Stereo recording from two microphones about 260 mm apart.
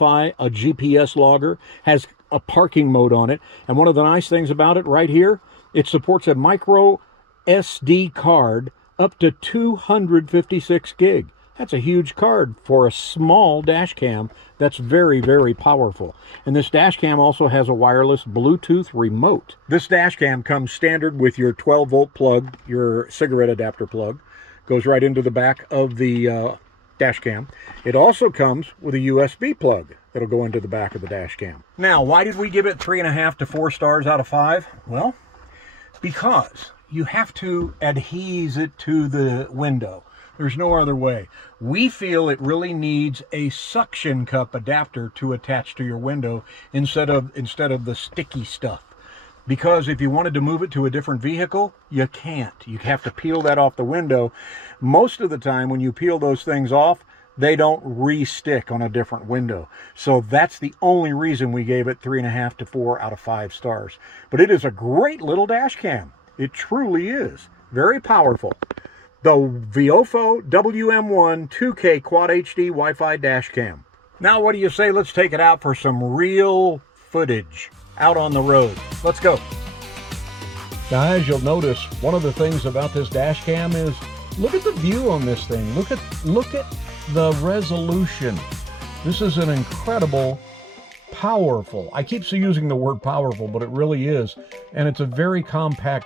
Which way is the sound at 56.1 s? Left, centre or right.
Left.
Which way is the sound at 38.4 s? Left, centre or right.
Centre.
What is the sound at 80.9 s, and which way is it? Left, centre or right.
Speech, centre.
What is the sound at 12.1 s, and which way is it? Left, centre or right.
Speech, left.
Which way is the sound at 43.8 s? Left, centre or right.
Left.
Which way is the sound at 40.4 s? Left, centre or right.
Left.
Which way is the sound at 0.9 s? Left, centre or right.
Left.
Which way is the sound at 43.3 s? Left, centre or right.
Centre.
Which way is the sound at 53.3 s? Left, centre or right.
Left.